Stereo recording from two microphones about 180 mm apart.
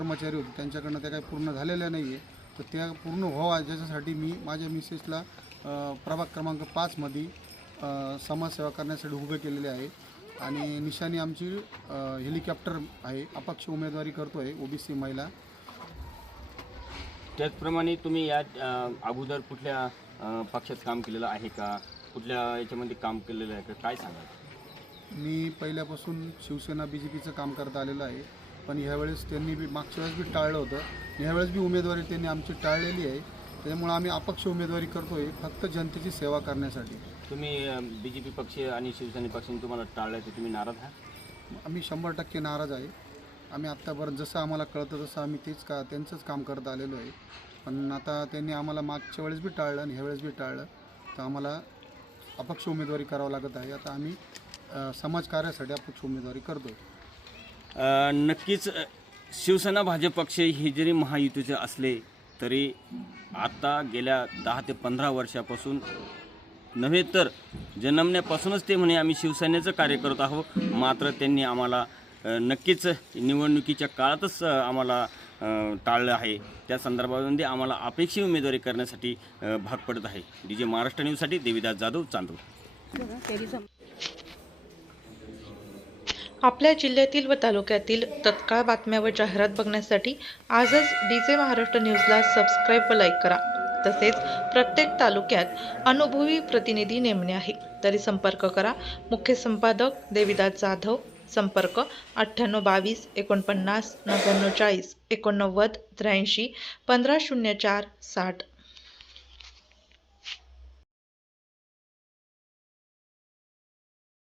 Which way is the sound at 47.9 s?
20° right (ahead or behind).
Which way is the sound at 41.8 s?
15° right (ahead or behind).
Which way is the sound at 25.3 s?
20° right (ahead or behind).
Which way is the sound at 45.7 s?
20° right (ahead or behind).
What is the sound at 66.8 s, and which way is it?
A man's voice, 5° right (ahead or behind).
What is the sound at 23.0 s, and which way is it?
Speech, centre (ahead or behind).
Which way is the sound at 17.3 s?
Centre (ahead or behind).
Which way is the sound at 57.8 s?
Centre (ahead or behind).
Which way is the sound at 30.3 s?
20° right (ahead or behind).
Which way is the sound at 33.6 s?
20° right (ahead or behind).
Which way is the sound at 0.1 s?
20° right (ahead or behind).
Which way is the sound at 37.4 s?
Centre (ahead or behind).